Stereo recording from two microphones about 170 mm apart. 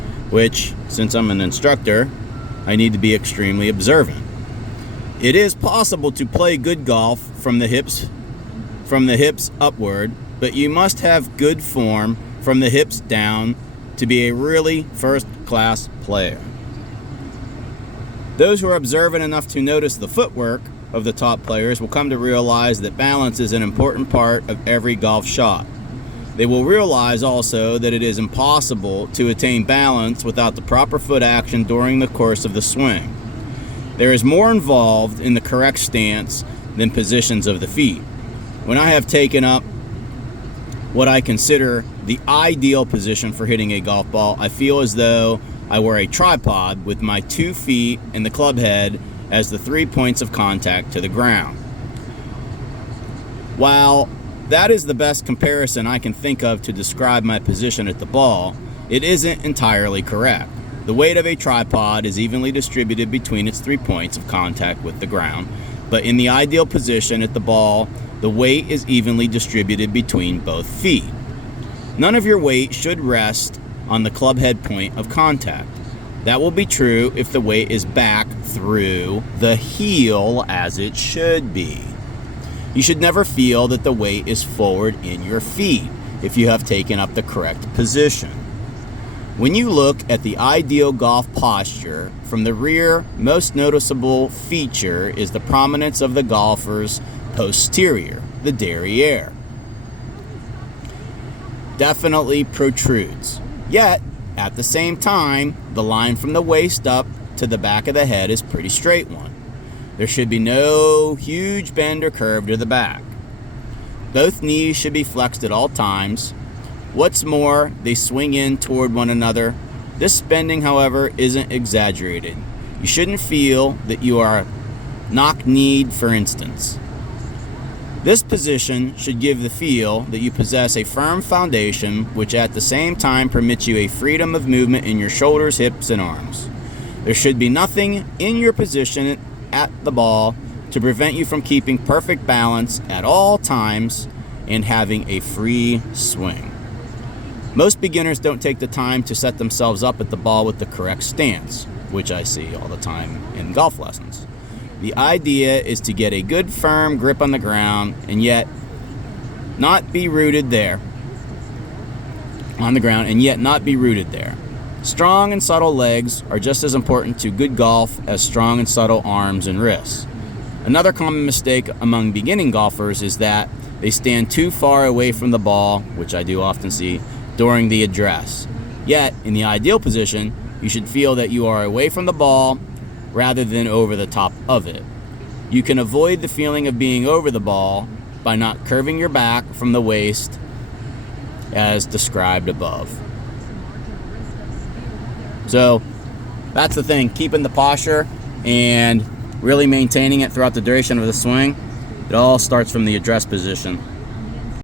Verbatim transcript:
which, since I'm an instructor, I need to be extremely observant. It is possible to play good golf from the hips, from the hips upward, but you must have good form from the hips down to be a really first-class player. Those who are observant enough to notice the footwork of the top players will come to realize that balance is an important part of every golf shot. They will realize also that it is impossible to attain balance without the proper foot action during the course of the swing. There is more involved in the correct stance than positions of the feet. When I have taken up what I consider the ideal position for hitting a golf ball, I feel as though I wear a tripod with my two feet and the club head as the three points of contact to the ground. While that is the best comparison I can think of to describe my position at the ball, it isn't entirely correct. The weight of a tripod is evenly distributed between its three points of contact with the ground, but in the ideal position at the ball, the weight is evenly distributed between both feet. None of your weight should rest on the club head point of contact. That will be true if the weight is back through the heel as it should be. You should never feel that the weight is forward in your feet if you have taken up the correct position. When you look at the ideal golf posture, from the rear, most noticeable feature is the prominence of the golfer's posterior, the derriere. Definitely protrudes. Yet, at the same time, the line from the waist up to the back of the head is a pretty straight one. There should be no huge bend or curve to the back. Both knees should be flexed at all times. What's more, they swing in toward one another. This bending, however, isn't exaggerated. You shouldn't feel that you are knock-kneed, for instance. This position should give the feel that you possess a firm foundation, which at the same time permits you a freedom of movement in your shoulders, hips, and arms. There should be nothing in your position at the ball to prevent you from keeping perfect balance at all times and having a free swing. Most beginners don't take the time to set themselves up at the ball with the correct stance, which I see all the time in golf lessons. The idea is to get a good firm grip on the ground and yet not be rooted there on the ground and yet not be rooted there. Strong and subtle legs are just as important to good golf as strong and subtle arms and wrists. Another common mistake among beginning golfers is that they stand too far away from the ball, which I do often see, during the address. Yet, in the ideal position, you should feel that you are away from the ball rather than over the top of it. You can avoid the feeling of being over the ball by not curving your back from the waist as described above. So that's the thing, keeping the posture and really maintaining it throughout the duration of the swing. It all starts from the address position.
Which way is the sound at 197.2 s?
25° left (ahead or behind).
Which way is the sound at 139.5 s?
25° left (ahead or behind).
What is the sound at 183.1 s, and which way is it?
Speech, 25° left (ahead or behind).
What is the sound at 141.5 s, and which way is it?
Speech, 25° left (ahead or behind).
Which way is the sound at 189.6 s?
45° left (ahead or behind).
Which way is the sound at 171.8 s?
50° left (ahead or behind).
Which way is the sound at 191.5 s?
25° left (ahead or behind).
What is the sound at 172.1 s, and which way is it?
Speech, 25° left (ahead or behind).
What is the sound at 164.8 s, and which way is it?
Speech, 25° left (ahead or behind).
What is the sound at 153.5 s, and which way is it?
Speech, 25° left (ahead or behind).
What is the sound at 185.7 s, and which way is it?
Speech, 30° left (ahead or behind).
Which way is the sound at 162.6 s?
50° left (ahead or behind).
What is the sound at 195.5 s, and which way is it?
Speech, 30° left (ahead or behind).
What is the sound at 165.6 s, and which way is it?
Speech, 25° left (ahead or behind).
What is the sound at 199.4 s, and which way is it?
Speech, 15° left (ahead or behind).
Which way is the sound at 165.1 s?
50° left (ahead or behind).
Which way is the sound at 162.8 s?
30° left (ahead or behind).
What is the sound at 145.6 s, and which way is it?
Speech, 20° left (ahead or behind).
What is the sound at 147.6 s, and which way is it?
Speech, 25° left (ahead or behind).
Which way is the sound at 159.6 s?
50° left (ahead or behind).